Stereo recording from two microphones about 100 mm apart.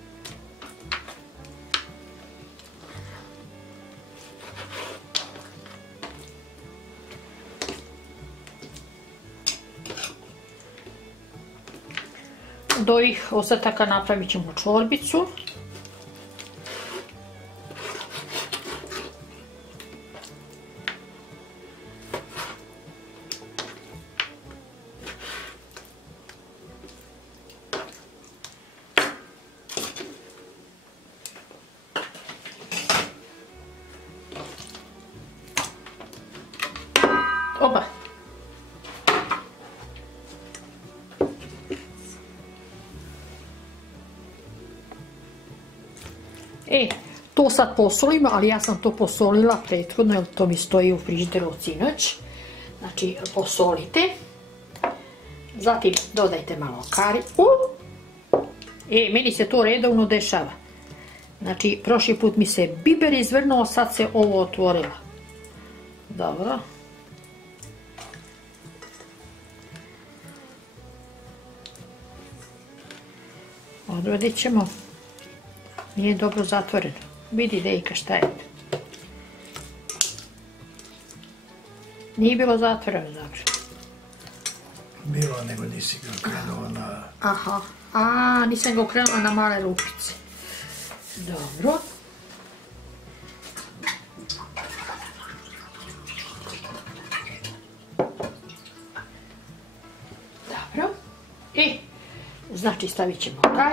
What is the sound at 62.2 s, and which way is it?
A woman's voice, 25° left (ahead or behind).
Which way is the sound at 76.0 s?
30° left (ahead or behind).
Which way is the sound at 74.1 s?
25° left (ahead or behind).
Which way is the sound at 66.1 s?
20° left (ahead or behind).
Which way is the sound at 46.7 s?
25° left (ahead or behind).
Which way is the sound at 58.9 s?
25° left (ahead or behind).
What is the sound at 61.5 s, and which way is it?
A woman's voice, 25° left (ahead or behind).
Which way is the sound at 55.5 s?
30° left (ahead or behind).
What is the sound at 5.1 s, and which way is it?
Music, 10° left (ahead or behind).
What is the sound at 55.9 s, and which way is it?
Speech, 15° left (ahead or behind).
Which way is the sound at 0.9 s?
15° left (ahead or behind).